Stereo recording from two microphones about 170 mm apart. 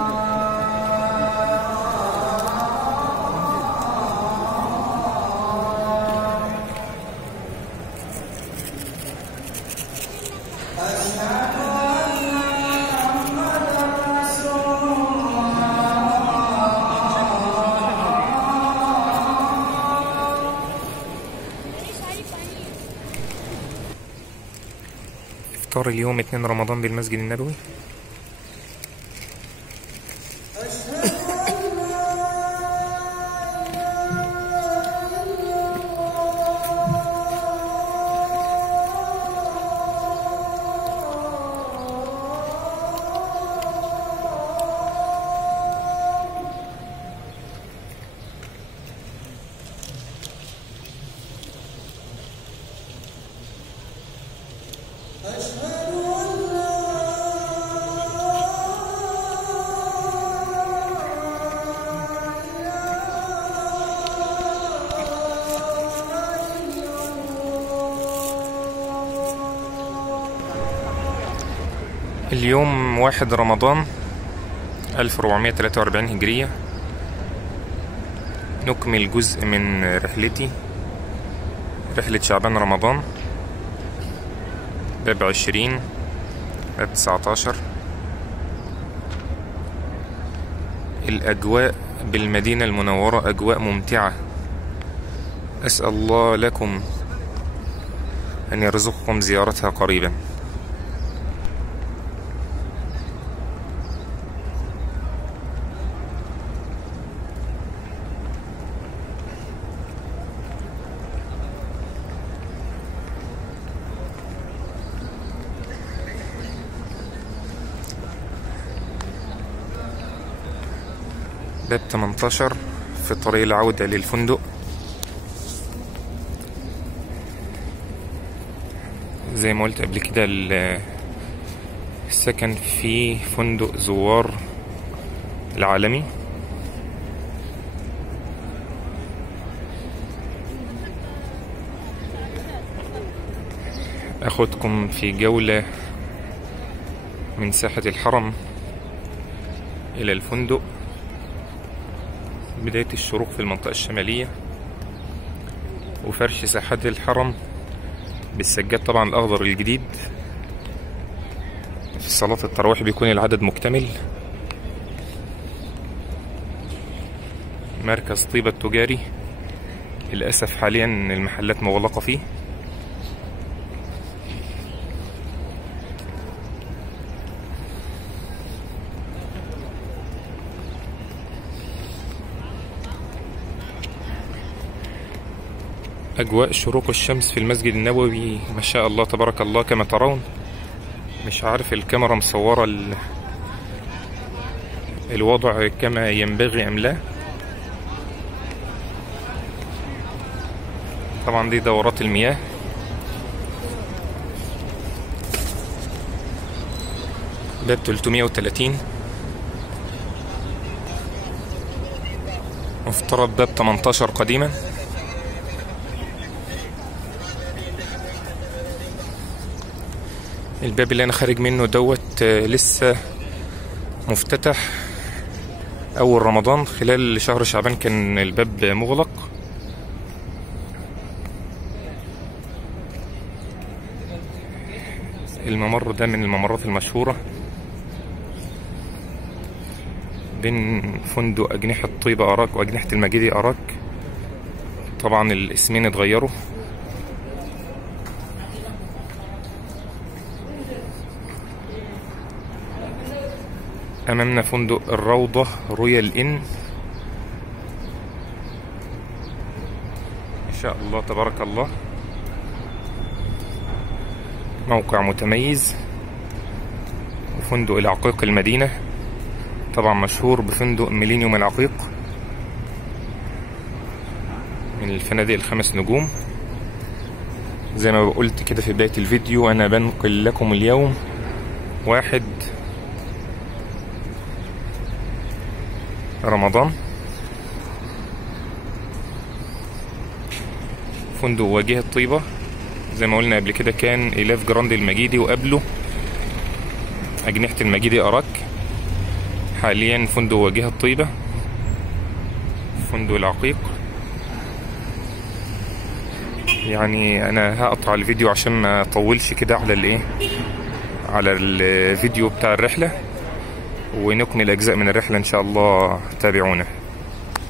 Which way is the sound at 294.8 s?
5° right (ahead or behind).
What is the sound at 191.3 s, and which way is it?
Speech, 10° left (ahead or behind).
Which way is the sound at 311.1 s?
15° left (ahead or behind).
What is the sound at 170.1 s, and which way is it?
Speech, 10° left (ahead or behind).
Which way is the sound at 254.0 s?
10° left (ahead or behind).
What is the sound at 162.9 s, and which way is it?
Speech, 5° right (ahead or behind).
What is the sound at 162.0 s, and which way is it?
Speech, 20° left (ahead or behind).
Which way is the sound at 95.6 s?
10° left (ahead or behind).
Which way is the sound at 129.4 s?
5° left (ahead or behind).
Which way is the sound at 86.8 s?
10° left (ahead or behind).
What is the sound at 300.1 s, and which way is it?
Speech, 10° right (ahead or behind).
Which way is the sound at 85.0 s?
5° left (ahead or behind).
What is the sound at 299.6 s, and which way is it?
Speech, 5° left (ahead or behind).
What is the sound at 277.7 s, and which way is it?
Speech, 25° left (ahead or behind).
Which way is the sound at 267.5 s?
10° left (ahead or behind).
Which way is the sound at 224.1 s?
5° left (ahead or behind).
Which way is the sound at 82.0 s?
10° left (ahead or behind).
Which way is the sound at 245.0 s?
Centre (ahead or behind).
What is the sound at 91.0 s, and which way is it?
Speech, 10° left (ahead or behind).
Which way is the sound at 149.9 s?
5° left (ahead or behind).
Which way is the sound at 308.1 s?
25° left (ahead or behind).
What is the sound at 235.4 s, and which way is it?
Speech, 5° left (ahead or behind).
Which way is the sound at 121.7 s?
10° left (ahead or behind).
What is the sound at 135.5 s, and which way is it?
Speech, 10° left (ahead or behind).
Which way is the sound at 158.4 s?
15° left (ahead or behind).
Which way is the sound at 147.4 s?
Centre (ahead or behind).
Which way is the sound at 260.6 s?
5° left (ahead or behind).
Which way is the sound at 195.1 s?
10° left (ahead or behind).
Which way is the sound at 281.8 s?
10° left (ahead or behind).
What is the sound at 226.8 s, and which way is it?
Speech, 5° left (ahead or behind).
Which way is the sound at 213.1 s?
5° right (ahead or behind).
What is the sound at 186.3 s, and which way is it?
Speech, 10° right (ahead or behind).